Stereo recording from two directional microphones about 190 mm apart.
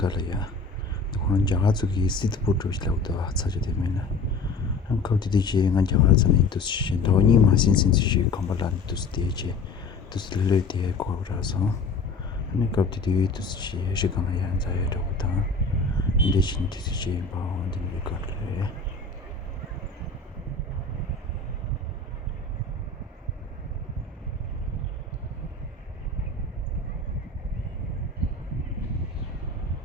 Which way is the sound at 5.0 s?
25° left (ahead or behind).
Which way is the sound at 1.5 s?
25° left (ahead or behind).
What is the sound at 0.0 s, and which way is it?
Speech, 25° left (ahead or behind).